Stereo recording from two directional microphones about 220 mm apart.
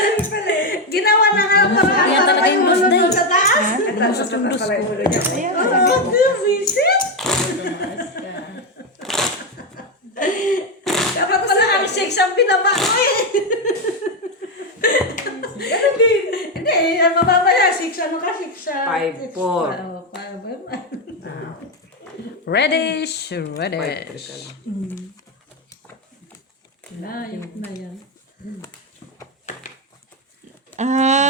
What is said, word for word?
Ginawa na nga para yan talaga yung dos day. Sa taas. Lumusot yung dos ko. Oh, visit. Dapat pala ang sex ang pinaba ko eh. Ganun din. Hindi, mababaya. Six ano ka? Six. Five, four. Reddish, reddish. Layot na yan. Ah.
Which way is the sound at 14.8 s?
40° left (ahead or behind).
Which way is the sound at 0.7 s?
45° left (ahead or behind).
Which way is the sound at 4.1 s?
50° left (ahead or behind).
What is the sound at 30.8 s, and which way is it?
Speech, 30° right (ahead or behind).